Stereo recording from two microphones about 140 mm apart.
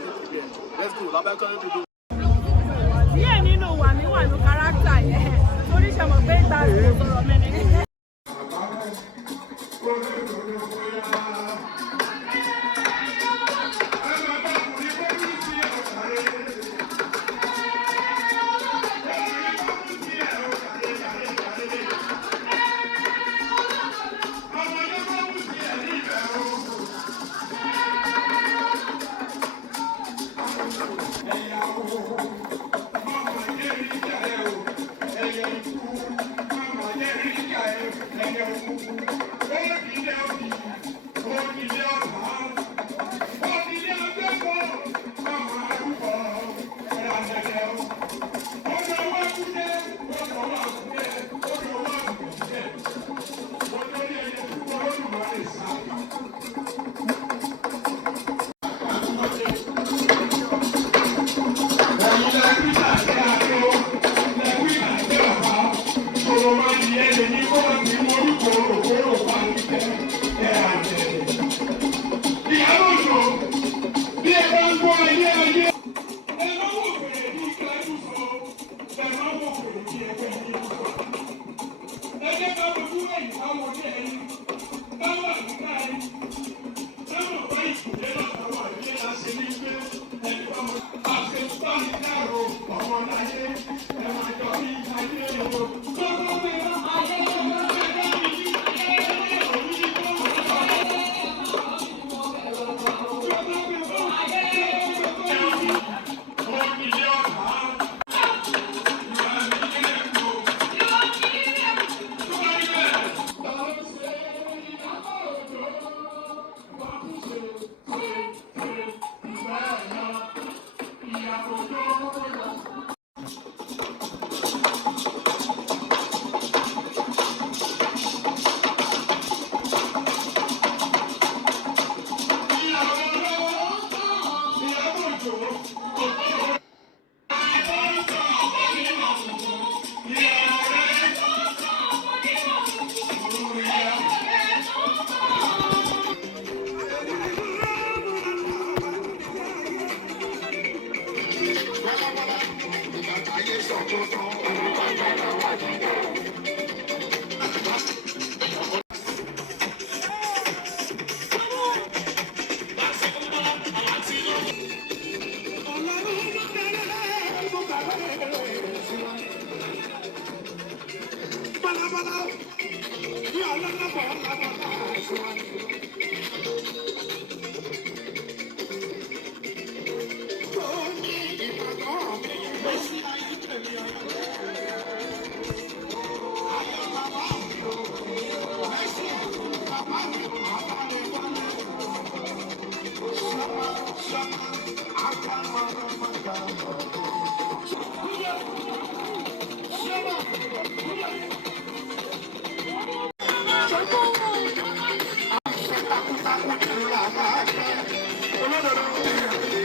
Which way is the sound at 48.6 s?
25° right (ahead or behind).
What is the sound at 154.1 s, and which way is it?
Music, 45° left (ahead or behind).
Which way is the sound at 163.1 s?
50° right (ahead or behind).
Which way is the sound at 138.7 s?
55° right (ahead or behind).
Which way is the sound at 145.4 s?
55° right (ahead or behind).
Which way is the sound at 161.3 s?
55° right (ahead or behind).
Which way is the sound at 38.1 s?
25° right (ahead or behind).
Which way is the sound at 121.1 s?
40° right (ahead or behind).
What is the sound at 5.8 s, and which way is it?
Speech, 15° right (ahead or behind).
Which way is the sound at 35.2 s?
25° right (ahead or behind).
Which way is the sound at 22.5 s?
50° left (ahead or behind).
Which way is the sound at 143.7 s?
50° right (ahead or behind).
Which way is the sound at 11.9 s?
55° left (ahead or behind).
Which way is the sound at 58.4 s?
30° right (ahead or behind).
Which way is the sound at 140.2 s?
55° right (ahead or behind).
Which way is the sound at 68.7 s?
30° right (ahead or behind).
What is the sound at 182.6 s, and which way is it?
Music, 45° right (ahead or behind).